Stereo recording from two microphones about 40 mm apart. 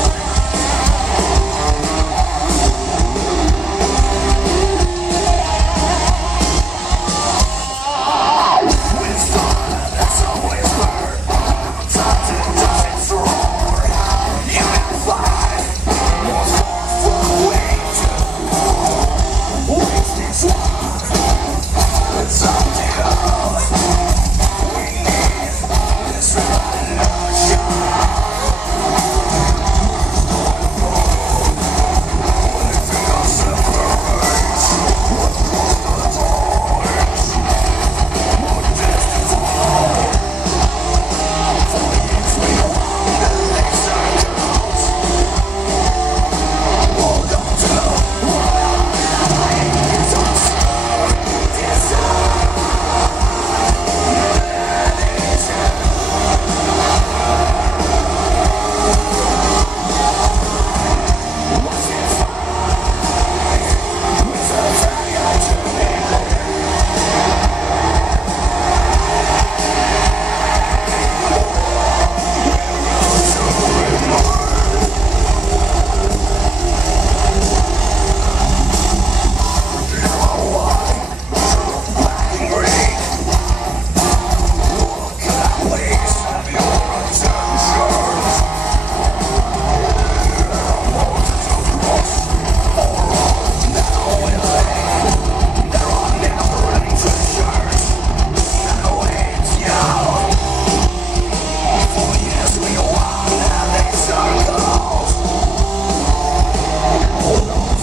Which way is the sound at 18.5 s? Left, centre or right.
Centre.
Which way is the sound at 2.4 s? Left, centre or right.
Centre.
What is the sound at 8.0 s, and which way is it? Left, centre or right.
Music, centre.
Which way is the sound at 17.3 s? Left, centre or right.
Right.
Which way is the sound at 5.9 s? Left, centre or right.
Centre.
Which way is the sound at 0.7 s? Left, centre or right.
Centre.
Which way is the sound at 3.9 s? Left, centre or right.
Centre.